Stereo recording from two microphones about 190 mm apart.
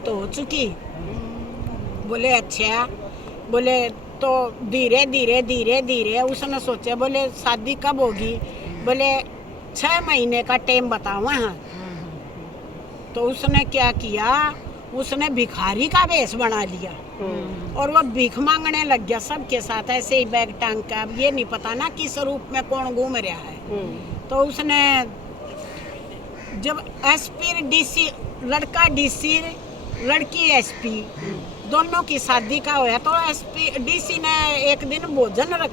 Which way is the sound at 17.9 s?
20° right (ahead or behind).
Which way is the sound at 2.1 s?
25° right (ahead or behind).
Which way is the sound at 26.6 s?
25° right (ahead or behind).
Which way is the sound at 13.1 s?
20° right (ahead or behind).